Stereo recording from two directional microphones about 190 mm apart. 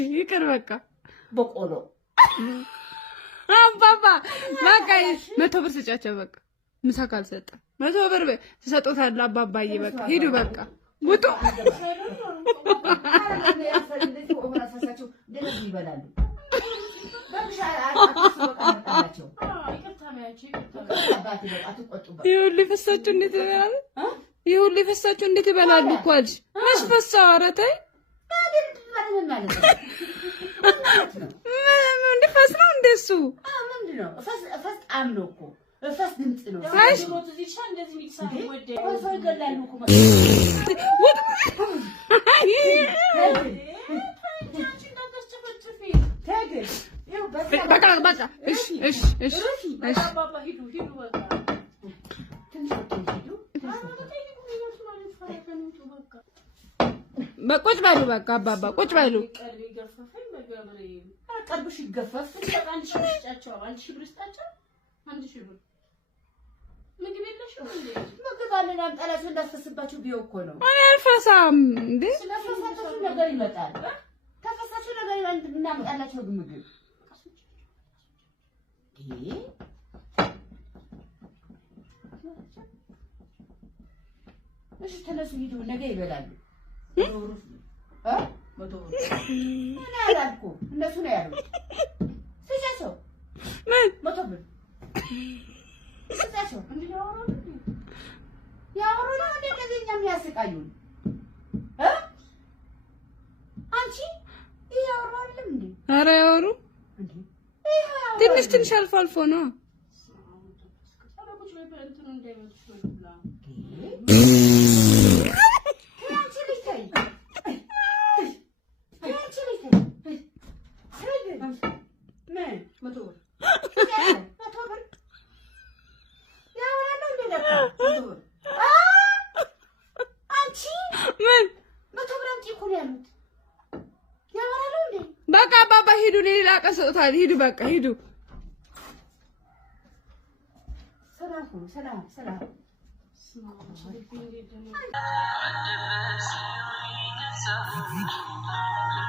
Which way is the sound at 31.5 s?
60° left (ahead or behind).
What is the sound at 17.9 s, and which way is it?
Speech, 30° left (ahead or behind).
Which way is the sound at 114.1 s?
55° left (ahead or behind).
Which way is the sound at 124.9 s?
30° left (ahead or behind).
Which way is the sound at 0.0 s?
40° left (ahead or behind).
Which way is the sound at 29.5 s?
50° left (ahead or behind).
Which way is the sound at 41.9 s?
40° left (ahead or behind).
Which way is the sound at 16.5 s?
25° left (ahead or behind).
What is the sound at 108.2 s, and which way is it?
A woman's voice, 50° left (ahead or behind).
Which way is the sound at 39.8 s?
55° left (ahead or behind).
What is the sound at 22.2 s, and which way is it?
Fart, 45° left (ahead or behind).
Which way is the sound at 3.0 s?
45° left (ahead or behind).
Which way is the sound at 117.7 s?
45° left (ahead or behind).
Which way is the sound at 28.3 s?
Centre (ahead or behind).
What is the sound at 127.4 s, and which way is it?
Chuckle, 30° left (ahead or behind).